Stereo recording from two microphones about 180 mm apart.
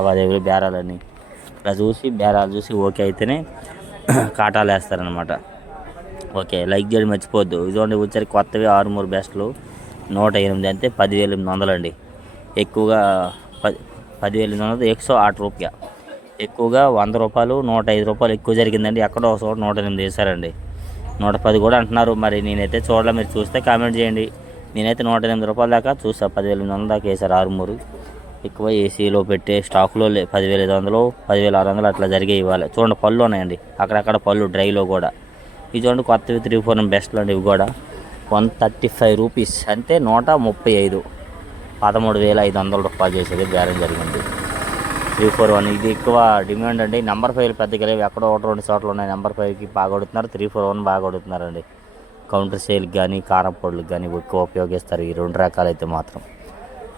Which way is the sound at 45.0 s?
15° right (ahead or behind).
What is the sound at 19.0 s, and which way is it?
Speech, centre (ahead or behind).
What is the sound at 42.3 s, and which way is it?
Speech, 20° right (ahead or behind).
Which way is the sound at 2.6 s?
5° left (ahead or behind).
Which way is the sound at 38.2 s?
20° right (ahead or behind).